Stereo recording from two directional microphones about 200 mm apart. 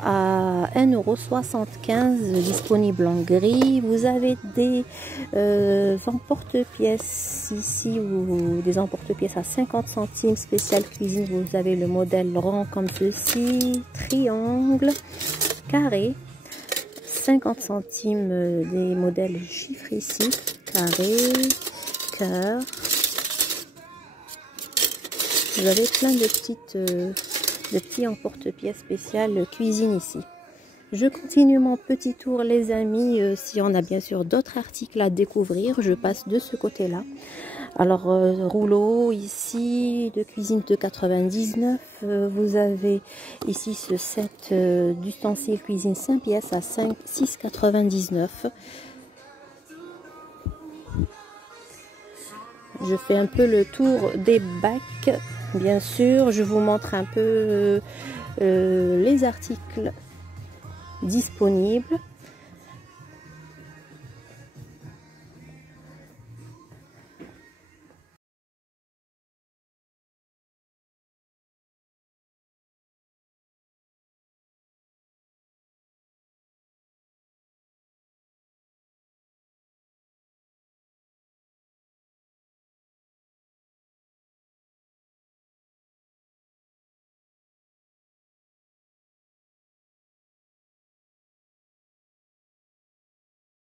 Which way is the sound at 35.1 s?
45° left (ahead or behind).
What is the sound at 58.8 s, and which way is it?
Music, 25° left (ahead or behind).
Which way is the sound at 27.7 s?
10° left (ahead or behind).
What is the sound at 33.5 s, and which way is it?
Speech, 40° left (ahead or behind).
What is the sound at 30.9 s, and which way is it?
A woman's voice, 25° left (ahead or behind).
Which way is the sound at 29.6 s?
30° left (ahead or behind).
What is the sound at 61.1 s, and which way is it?
Speech, 10° left (ahead or behind).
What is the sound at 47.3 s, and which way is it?
A woman's voice, 30° left (ahead or behind).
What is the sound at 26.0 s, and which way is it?
Speech, 20° left (ahead or behind).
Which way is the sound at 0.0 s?
5° right (ahead or behind).